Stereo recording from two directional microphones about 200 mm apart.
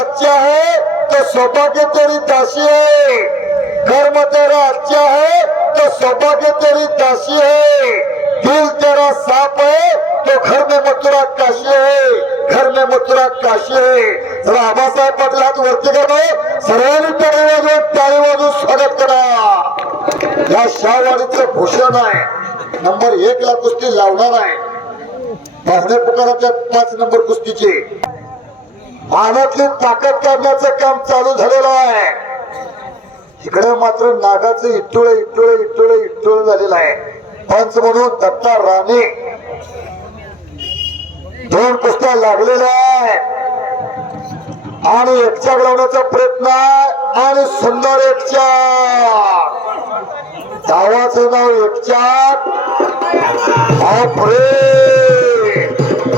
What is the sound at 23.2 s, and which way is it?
A man's voice, 60° right (ahead or behind).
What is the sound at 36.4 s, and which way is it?
A man's voice, 35° right (ahead or behind).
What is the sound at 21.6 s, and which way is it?
A man's voice, 60° right (ahead or behind).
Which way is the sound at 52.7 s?
30° right (ahead or behind).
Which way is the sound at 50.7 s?
55° right (ahead or behind).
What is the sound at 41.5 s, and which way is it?
A man's voice, 55° right (ahead or behind).